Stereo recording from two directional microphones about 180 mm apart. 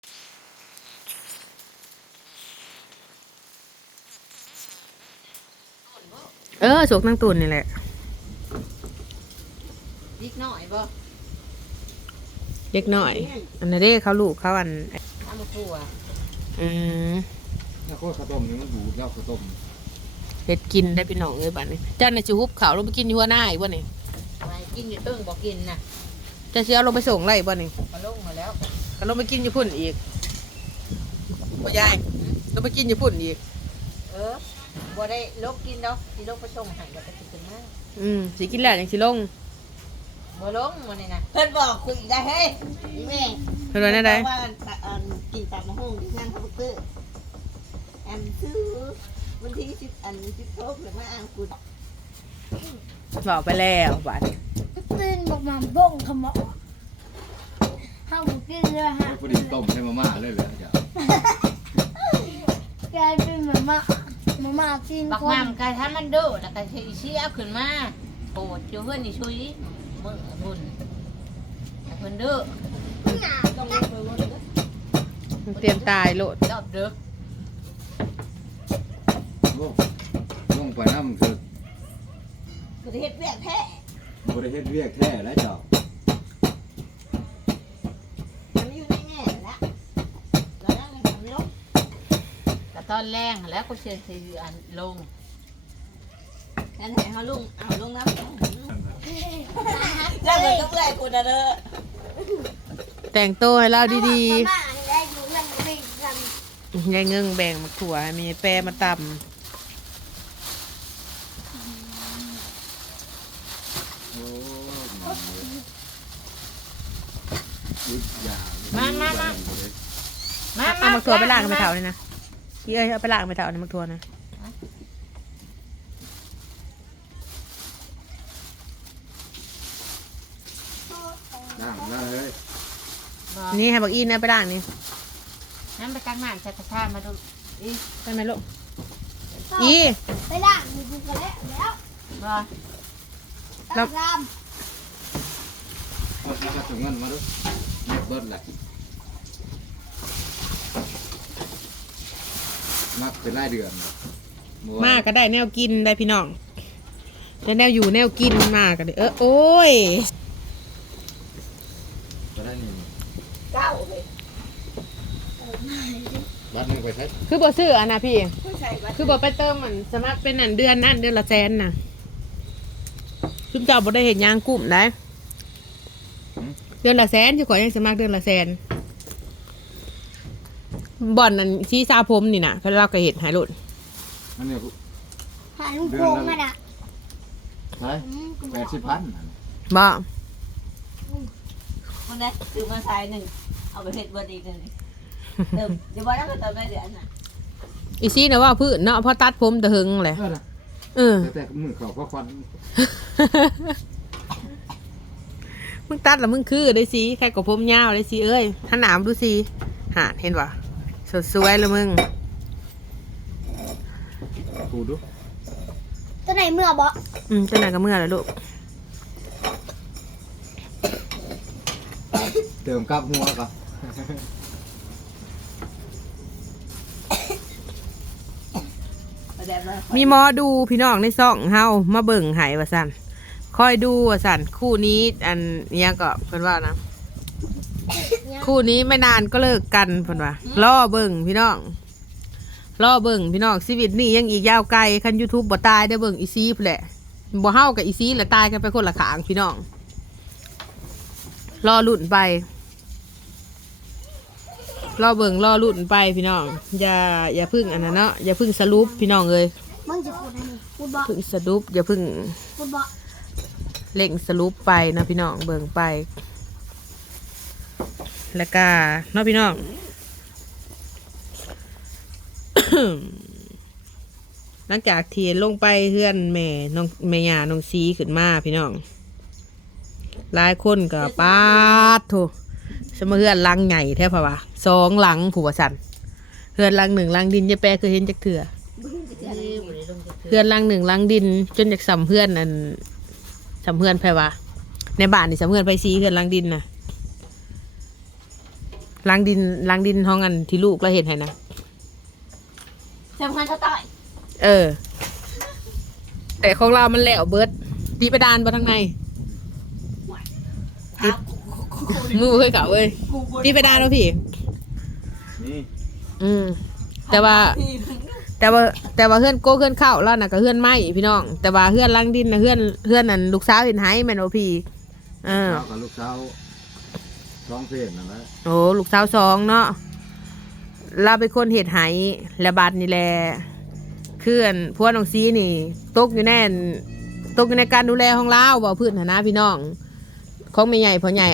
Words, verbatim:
เออสุกทั้งตุ่นนี่แหละเล็กน้อยบ่เล็กน้อยอันนั้นเด้เขาลูกเขาอันน้ำคั่วอืมน้ำคั่วข้าวต้มนี่มันบูดแล้วข้าวต้มเฮ็ดกินได้พี่น้องเอ้ยบัดนี้เจ้าน่ะสิฮุบข้าวลงไปกินอยู่หัวหน้าอีกบ่นี่ไปกินอยู่ตึ้งบ่กินน่ะจะสิเอาลงไปส่งไล่บ่นี่ก็ลงมาแล้วก็ลงไปกินอยู่พุ่นอีกบ่ยายลงไปกินอยู่พุ่นอีกเออบ่ได้ลบกินดอกสิลงไปส่งให้ก็จะกินมาอืมสิกินแล้วจังสิลงบ่ลงมื้อนี้น่ะเพิ่นบอกคุยได้เฮ้ยแม่เพิ่นว่าได้ว่ากินตามมะฮุ่งที่นั่งเขาตื้ออันซื้อวันที่สิบอันสิบหกหรือมาอ่างกูบอกไปแล้วบาดตื่นบอกมาบ้งขมอข้าวกินเลยฮะพอดีต้มให้มาม่าเลยเลยจ้ะกลายเป็นมาม่ามาม่ากินบอกมาไก่ท่านมันดูแล้วก็เชี่ยขึ้นมาโปรดเจ้าเพื่อนนี่ช่วยมึงบุญเพื่อนเด้อเตรียมตายโลดรอบเด้อลงไปน้ำคือบริเฮ็ดเวียกแท้บริเฮ็ดเวียกแท้แล้วเจ้ามันอยู่ในแง่แล้วแล้วนั่งในถังลงกระต้อนแรงแล้วก็เชิญทีอันลงนั่นไหนเขาลงเอาลงน้ำแล้วมันต้องแรงคุณนะเด้อแต่งตัวให้เราดีๆยายเงงแบ่งมาถั่วให้มีแปรมาตำมามามามาเอามาถั่วไปล้างกันไปเถาเลยนะพี่เอ้ยเอาไปล้างไปเถาเนี่ยมาถั่วนะล้างล้างเลยนี่ให้บอกอีนะไปล้างนี่น้ำไปตั้งหมันจะกระชากมาดูอีไปไหมลูกอีไปล้างมีกูกระเละแล้วรอตั้งรำเอาแล้วมาถึงเงินมาดูเบิร์ดแหละมากเป็นไร่เดือนมากก็ได้แนวกินได้พี่น้องได้แนวอยู่แนวกินมากก็ได้เออโอ้ยจะได้นี่เก้าเลยบัตรนึงไปใช้คือบ่ซื้ออ่ะนะพี่คือบ่ไปเติมมันสมัครเป็นอันเดือนนั่นเดือนละแสนน่ะชุมเจ้าบ่ได้เห็นยางกุ้มได้ เดือนละแสนจะขอยังสมัครเดือนละแสนบ่อนนั้นชี้ซาพรมนี่นะเขาเรากระเห็ดหายหลุดอันนี้หาลุงโค้งมาด่ะใช่แปดสิบพันบ้าคนนี้ซื้อมาใช้หนึ่งเอาไปเห็ดบดีกันเลยเดี๋ยวเดี๋ยววันนั้นก็เติมได้เดือนน่ะอีซี่นะว่าพืชเนาะพอตัดผมตะหึงเลยเออแต่มือเขาเพราะควันมึงตัดแล้วมึงคือได้สิแค่กับผมยาวได้สิเอ้ยถ้าหนามดูสิหาเห็นป่ะสดสวยเลยมึงดูดูตัวไหนเมื่อบ่อืมตัวไหนก็เมื่อเลยลูกเติมกับหัวก่อนมีหมอดูพี่น้องในซ่องเฮามาเบิ่งไห้ว่าสั่นคอยดูว่าสั่นคู่นี้อันนี้ก็เพิ่นว่านะคู่นี้ไม่นานก็เลิกกันเพิ่นว่าล่อเบิ่งพี่น้องล่อเบิ่งพี่น้องชีวิตนี่ยังอีกยาวไกลคัน YouTube บ่ตายได้เบิ่งอีซีพุ่นแหละบ่เฮากับอีซีแหละตายกันไปคนละข้างพี่น้องรอลุ้นไปรอเบิ่งรอลุ้นไปพี่น้องอย่าอย่าพึ่งอันนั้นเนาะอย่าพึ่งสรุปพี่น้องเลยพึ่งสรุปอย่าพึ่งเล่งสรุปไปนะพี่น้องเบิ่งไปแล้วก็เนาะพี่น้อง หลังจากเทียนลงไปเพื่อนแม่น้องแม่ยาน้องซีขึ้นมาพี่น้องหลายคนก็ปาดโถสมเฮือนลังใหญ่แท้ป่าวะสองหลังผัวสันเฮือนลังหนึ่งลังดินจะแปลเคยเห็นจักเถื่อเฮือนลังหนึ่งลังดินจนจากสัมเฮือนอันสัมเฮือนแปลว่าในบ้านนี่สัมเฮือนไปซีเฮือนลังดินนะลังดินลังดินห้องอันที่ลูกเราเห็นไหมนะสัมเฮือนเขาต่อยเออแต่ของเรามันแหลวเบิร์ดตีไปดานมาทางในมือเคยเก่าเว้ยตีไปได้แล้วพี่อืมแต่ว่าแต่ว่าแต่ว่าเฮือนโก้เฮือนเข้าแล้วน่ะก็เฮือนไม้พี่น้องแต่ว่าเฮือนลังดินน่ะเฮือนเฮือนนั่นลูกสาวเห็นไห้แม่นโอพี่เออกับลูกสาวสองเศษนั่นแหละโอ้ลูกสาวสองเนาะเราเป็นคนเห็ดไห้และบาดนี่แหละเพื่อนพวกน้องซีนี่ตกอยู่แน่นตกอยู่ในการดูแลของเราบ่พื้นฐานะพี่น้องของแม่ใหญ่พ่อใหญ่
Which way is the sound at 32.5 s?
20° right (ahead or behind).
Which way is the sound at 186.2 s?
40° right (ahead or behind).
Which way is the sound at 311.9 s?
20° left (ahead or behind).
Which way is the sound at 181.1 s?
25° left (ahead or behind).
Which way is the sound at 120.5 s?
10° left (ahead or behind).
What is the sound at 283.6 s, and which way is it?
Speech, 25° left (ahead or behind).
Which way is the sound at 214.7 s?
5° left (ahead or behind).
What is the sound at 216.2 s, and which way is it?
A child's voice, 40° right (ahead or behind).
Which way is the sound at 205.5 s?
10° left (ahead or behind).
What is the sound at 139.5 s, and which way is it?
Speech, 20° left (ahead or behind).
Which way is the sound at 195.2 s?
10° left (ahead or behind).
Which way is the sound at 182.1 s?
30° left (ahead or behind).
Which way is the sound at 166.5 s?
50° left (ahead or behind).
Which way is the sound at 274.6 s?
35° left (ahead or behind).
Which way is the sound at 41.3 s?
30° left (ahead or behind).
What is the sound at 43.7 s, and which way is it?
Speech, centre (ahead or behind).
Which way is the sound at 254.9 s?
20° left (ahead or behind).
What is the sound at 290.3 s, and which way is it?
Speech, 30° right (ahead or behind).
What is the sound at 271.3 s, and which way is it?
Vehicle, 10° left (ahead or behind).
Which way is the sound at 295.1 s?
20° left (ahead or behind).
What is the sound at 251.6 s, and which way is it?
Speech, centre (ahead or behind).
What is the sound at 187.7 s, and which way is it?
Speech, 20° left (ahead or behind).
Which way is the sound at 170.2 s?
50° left (ahead or behind).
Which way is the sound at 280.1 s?
30° left (ahead or behind).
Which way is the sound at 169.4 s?
35° left (ahead or behind).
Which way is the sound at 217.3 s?
10° left (ahead or behind).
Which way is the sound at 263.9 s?
20° left (ahead or behind).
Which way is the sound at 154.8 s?
35° left (ahead or behind).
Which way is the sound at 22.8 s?
25° right (ahead or behind).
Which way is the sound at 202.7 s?
25° left (ahead or behind).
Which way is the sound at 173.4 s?
40° left (ahead or behind).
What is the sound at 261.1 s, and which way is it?
Speech, 25° left (ahead or behind).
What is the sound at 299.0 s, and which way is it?
A woman's voice, 10° left (ahead or behind).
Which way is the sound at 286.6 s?
10° right (ahead or behind).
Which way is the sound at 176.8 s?
35° left (ahead or behind).